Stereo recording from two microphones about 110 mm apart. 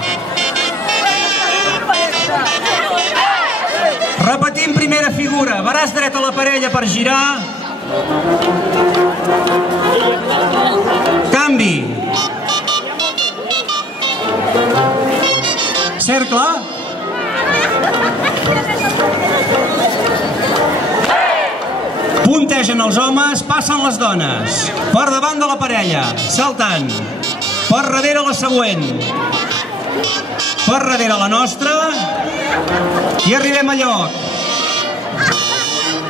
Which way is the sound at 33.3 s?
5° right (ahead or behind).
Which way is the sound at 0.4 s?
Centre (ahead or behind).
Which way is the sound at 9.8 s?
45° right (ahead or behind).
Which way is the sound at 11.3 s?
Centre (ahead or behind).